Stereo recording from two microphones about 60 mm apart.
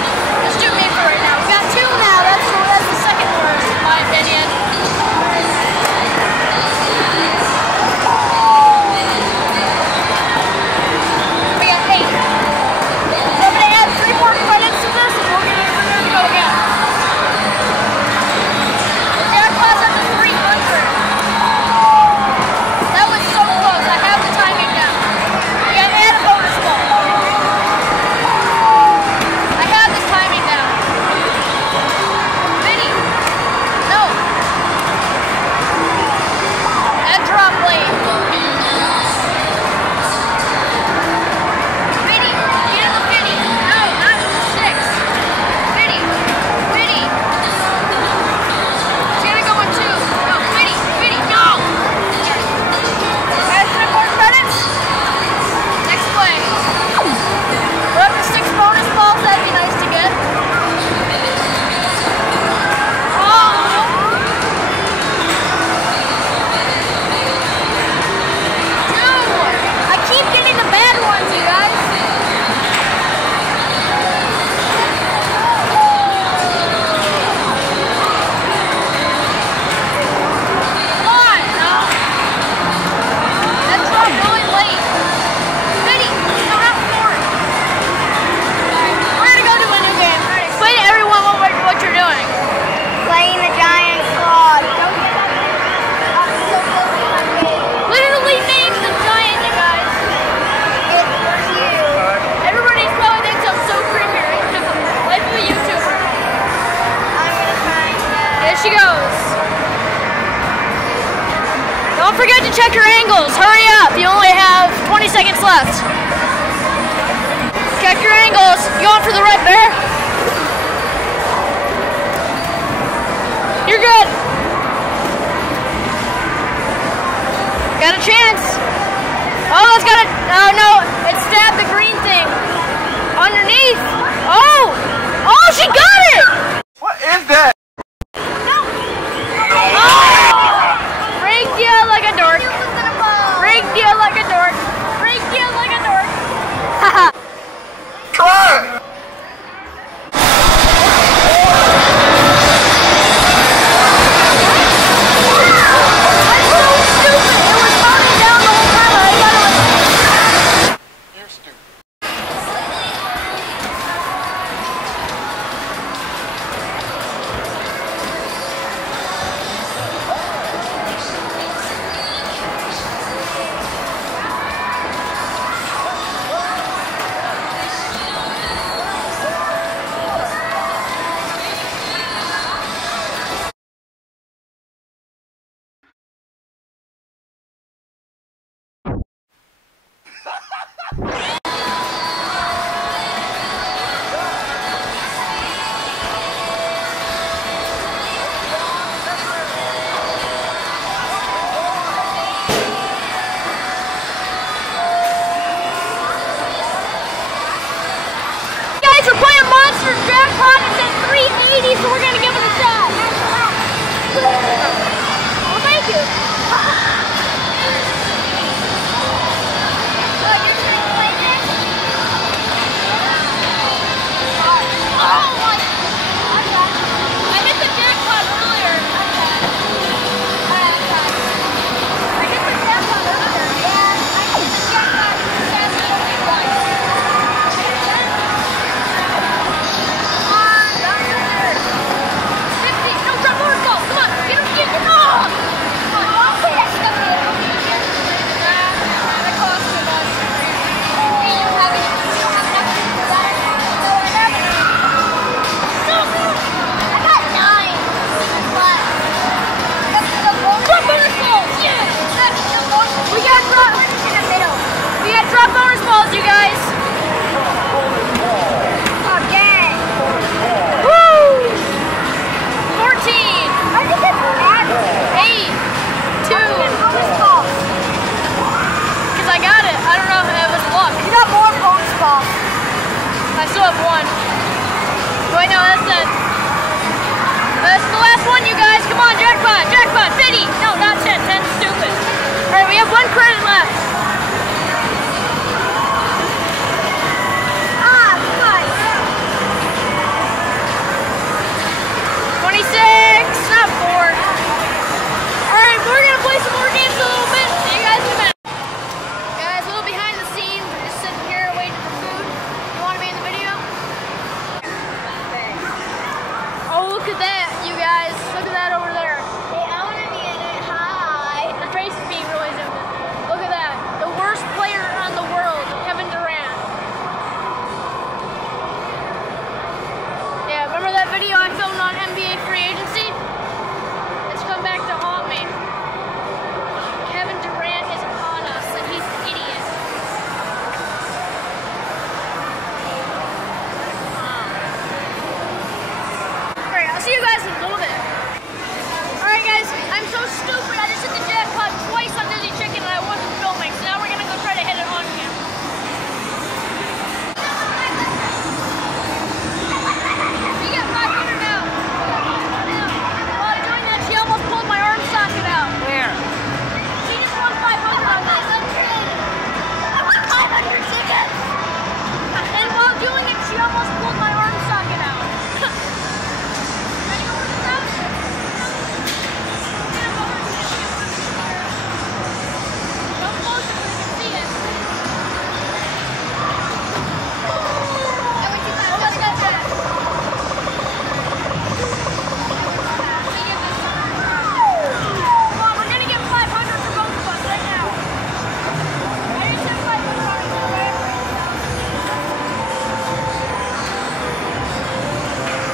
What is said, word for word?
Let's do me for right now. We got two now. That's the, that's the second worst, in my opinion. We got eight. So I'm gonna add three more credits to this, and we're gonna, we're gonna go again. We got class up to three hundred. That was so close. I have the timing down. We gotta add a bonus ball. I have the timing down. Vinny. No. Add drop blade. Vinny. Get in the Vinny. No, not the six. Vinny. Vinny. It's gonna go with two. No, Vinny. Vinny. No. Add three more credits. Next play. We're up to six bonus balls. That'd be nice to get. Oh. Two. I keep getting the bad ones, you guys. Come on. No. That dropped really late. Vinny, no, not four. We're gonna go to a new game. Explain to everyone what, we're- what you're doing. Playing the giant claw. Literally named the giant, you guys. It was you. Everybody probably thinks I'm so creepy right now. Life of a YouTuber. I'm gonna find that. There she goes. Don't forget to check your angles. Hurry up. You only have twenty seconds left. Check your angles. You going for the red bear? You're good. Got a chance. Oh, it's got a... Oh, no. It stabbed the green thing. Underneath. Oh. Oh, she got it. What is that? Oh. Rigged you like a dork. Rigged you like a dork. Rigged you like a dork. Haha. Try! You're stupid. Guys, we're playing Monster Jackpot. It's at three eighty, so we're gonna give it a shot. Well, thank you. I still have one. Wait, no, that's the that's the last one, you guys. Come on, jackpot, jackpot, fifty. No, not ten. ten's stupid. All right, we have one credit left. Ah, nice. twenty-six, not four. All right, we're gonna play some more games a little bit. See you guys in a minute. Guys, a little behind the scenes. We're just sitting here waiting for food. You want to be in the video? Oh, look at that, you guys. Look at that over there. Hey, I want to be in it. Hi. Your face is being really zoomed in. Look at that. The worst player on the world, Kevin Durant. Yeah, remember that video I filmed on N B A free agency? It's come back to haunt me. Kevin Durant is upon us, and he's an idiot. See you guys in a little bit. Alright guys, I'm so stupid. I just hit the jackpot twice on Dizzy Chicken and I wasn't filming. So now we're gonna go try to hit it on camera. We got five hundred now. While doing that, she almost pulled my arm socket out. Where? She just won five hundred on this. I won five hundred tickets. And while doing it, she almost pulled my arm socket out.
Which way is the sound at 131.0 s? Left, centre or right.
Left.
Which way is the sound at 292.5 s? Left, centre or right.
Centre.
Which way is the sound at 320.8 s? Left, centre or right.
Centre.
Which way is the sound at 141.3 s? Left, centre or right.
Centre.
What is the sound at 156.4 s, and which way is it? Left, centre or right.
Music, centre.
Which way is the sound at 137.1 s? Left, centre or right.
Right.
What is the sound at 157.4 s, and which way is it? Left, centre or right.
Vehicle, centre.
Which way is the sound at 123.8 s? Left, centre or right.
Left.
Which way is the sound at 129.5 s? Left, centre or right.
Centre.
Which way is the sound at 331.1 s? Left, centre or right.
Left.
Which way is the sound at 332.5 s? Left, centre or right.
Centre.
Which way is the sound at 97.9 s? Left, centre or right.
Centre.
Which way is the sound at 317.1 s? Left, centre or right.
Centre.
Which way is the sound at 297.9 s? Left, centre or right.
Right.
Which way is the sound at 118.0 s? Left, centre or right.
Left.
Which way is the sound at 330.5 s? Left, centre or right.
Centre.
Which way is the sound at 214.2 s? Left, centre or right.
Centre.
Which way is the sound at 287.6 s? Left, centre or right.
Centre.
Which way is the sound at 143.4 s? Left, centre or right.
Centre.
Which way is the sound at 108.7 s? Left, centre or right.
Centre.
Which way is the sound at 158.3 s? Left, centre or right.
Centre.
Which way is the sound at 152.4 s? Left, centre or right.
Centre.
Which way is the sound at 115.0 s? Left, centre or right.
Centre.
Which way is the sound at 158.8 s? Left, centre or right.
Centre.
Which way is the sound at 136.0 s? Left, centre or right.
Centre.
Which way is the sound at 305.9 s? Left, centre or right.
Centre.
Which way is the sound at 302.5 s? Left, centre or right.
Centre.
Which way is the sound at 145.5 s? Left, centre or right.
Centre.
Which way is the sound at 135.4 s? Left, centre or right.
Centre.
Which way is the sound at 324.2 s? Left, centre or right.
Centre.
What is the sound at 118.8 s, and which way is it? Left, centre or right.
A woman's voice, centre.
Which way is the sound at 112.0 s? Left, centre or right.
Centre.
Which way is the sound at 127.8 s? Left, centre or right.
Centre.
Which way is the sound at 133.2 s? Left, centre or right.
Left.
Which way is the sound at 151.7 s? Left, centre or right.
Centre.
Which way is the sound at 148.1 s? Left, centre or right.
Right.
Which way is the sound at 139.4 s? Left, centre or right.
Right.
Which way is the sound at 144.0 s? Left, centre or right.
Centre.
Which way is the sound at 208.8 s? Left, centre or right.
Centre.